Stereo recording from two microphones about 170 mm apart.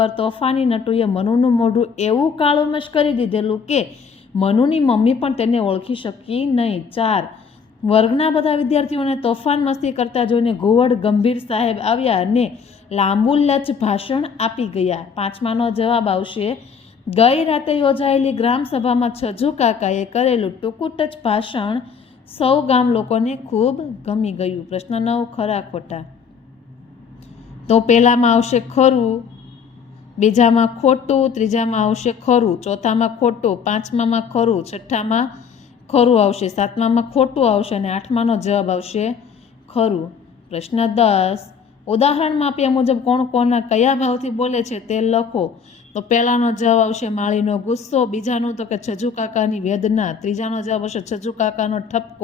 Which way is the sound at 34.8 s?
45° left (ahead or behind).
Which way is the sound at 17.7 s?
30° left (ahead or behind).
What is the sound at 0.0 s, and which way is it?
A woman's voice, 30° left (ahead or behind).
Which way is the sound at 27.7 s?
40° left (ahead or behind).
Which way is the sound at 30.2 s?
45° left (ahead or behind).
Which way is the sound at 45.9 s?
50° left (ahead or behind).